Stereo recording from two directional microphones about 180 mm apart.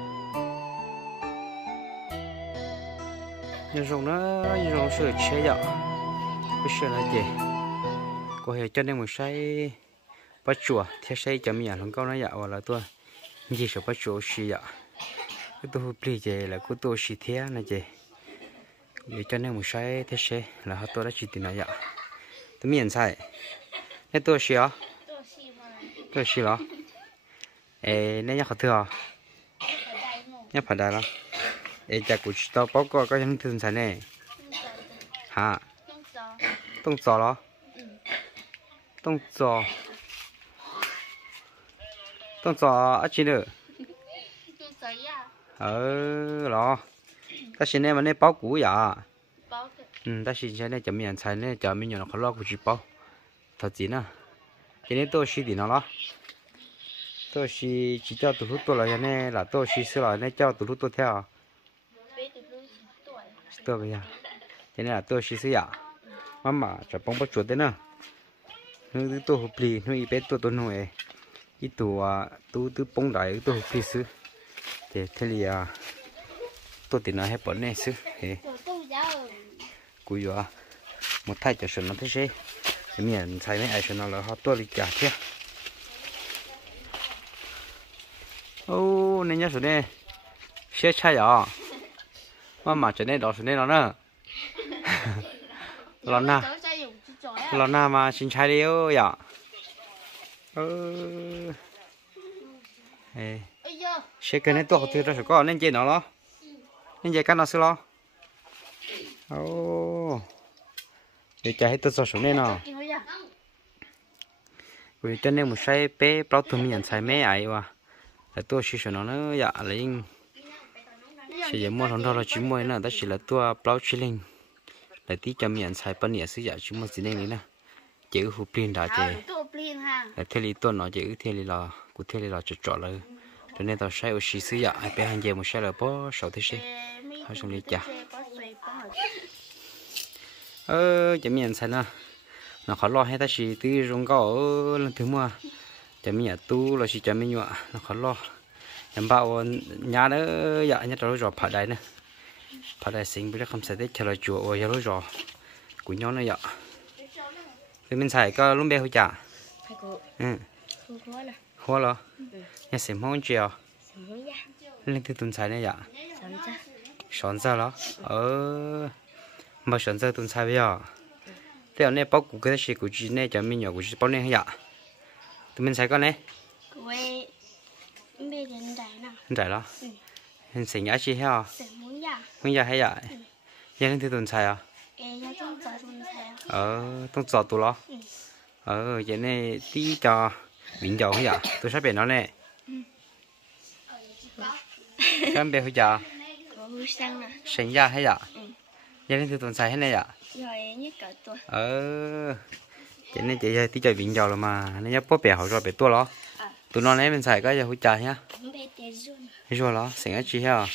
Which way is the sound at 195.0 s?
10° left (ahead or behind).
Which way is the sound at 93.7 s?
5° left (ahead or behind).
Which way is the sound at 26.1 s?
5° left (ahead or behind).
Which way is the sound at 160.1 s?
5° left (ahead or behind).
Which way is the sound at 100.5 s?
5° left (ahead or behind).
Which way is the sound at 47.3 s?
5° left (ahead or behind).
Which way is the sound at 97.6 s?
5° right (ahead or behind).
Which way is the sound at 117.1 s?
10° left (ahead or behind).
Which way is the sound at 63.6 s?
10° left (ahead or behind).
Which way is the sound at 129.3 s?
20° left (ahead or behind).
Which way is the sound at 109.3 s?
15° left (ahead or behind).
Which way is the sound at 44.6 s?
20° left (ahead or behind).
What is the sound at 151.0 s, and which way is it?
Speech, 35° right (ahead or behind).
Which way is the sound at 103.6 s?
25° left (ahead or behind).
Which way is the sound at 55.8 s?
15° left (ahead or behind).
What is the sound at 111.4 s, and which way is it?
Speech, 30° left (ahead or behind).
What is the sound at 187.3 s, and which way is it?
Speech, 5° left (ahead or behind).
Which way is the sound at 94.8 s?
Centre (ahead or behind).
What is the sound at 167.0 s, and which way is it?
Speech, centre (ahead or behind).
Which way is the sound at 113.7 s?
15° left (ahead or behind).